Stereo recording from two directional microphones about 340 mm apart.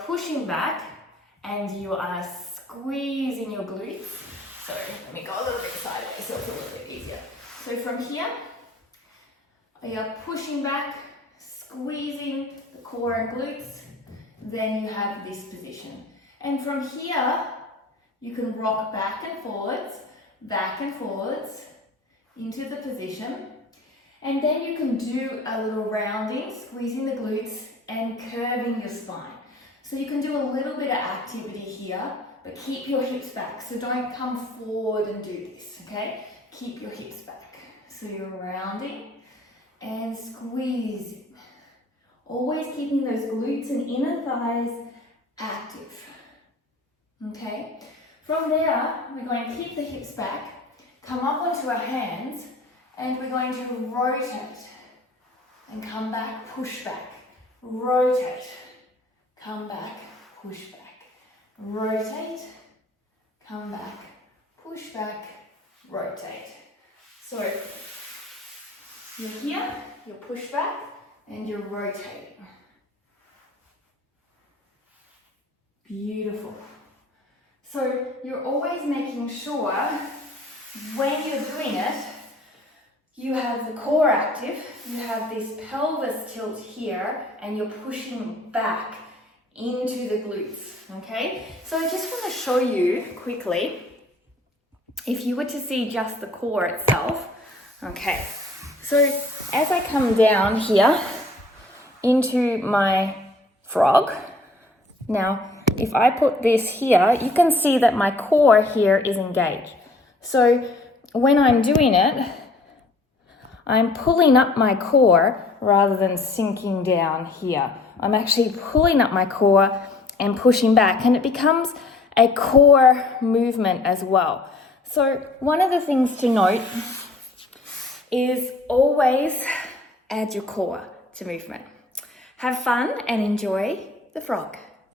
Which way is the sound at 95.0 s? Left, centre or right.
Centre.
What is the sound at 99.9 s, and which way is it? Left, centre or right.
A woman's voice, centre.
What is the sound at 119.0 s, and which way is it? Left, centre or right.
A woman's voice, centre.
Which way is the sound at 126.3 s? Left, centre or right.
Centre.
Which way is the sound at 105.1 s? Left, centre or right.
Centre.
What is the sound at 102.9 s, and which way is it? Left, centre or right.
Speech, centre.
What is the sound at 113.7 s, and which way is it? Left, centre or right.
A woman's voice, left.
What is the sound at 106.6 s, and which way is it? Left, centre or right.
A woman's voice, centre.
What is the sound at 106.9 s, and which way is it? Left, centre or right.
Speech, centre.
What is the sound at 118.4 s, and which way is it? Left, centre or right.
A woman's voice, left.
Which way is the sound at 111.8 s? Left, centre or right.
Centre.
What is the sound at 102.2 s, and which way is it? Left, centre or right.
Speech, centre.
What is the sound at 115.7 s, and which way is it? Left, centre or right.
A woman's voice, centre.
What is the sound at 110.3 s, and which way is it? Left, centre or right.
A woman's voice, centre.